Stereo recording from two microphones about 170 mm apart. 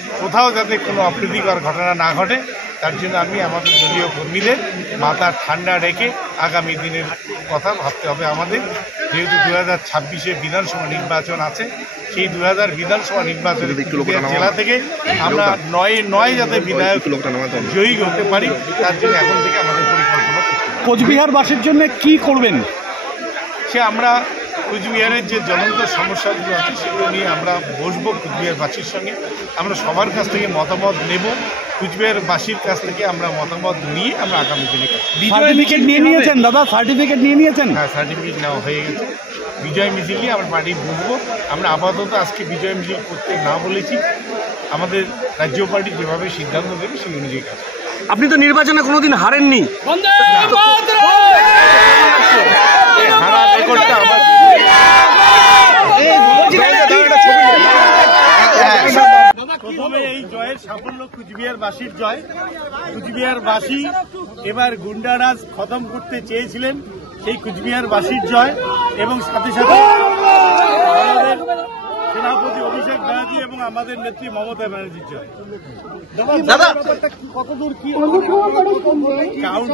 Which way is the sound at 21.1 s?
30° right (ahead or behind).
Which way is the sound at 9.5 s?
Centre (ahead or behind).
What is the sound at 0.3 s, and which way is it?
A man's voice, centre (ahead or behind).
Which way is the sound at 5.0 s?
5° right (ahead or behind).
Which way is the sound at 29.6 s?
Centre (ahead or behind).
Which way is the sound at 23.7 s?
Centre (ahead or behind).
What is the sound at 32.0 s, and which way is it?
Speech, centre (ahead or behind).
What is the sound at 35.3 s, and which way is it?
A man's voice, 35° right (ahead or behind).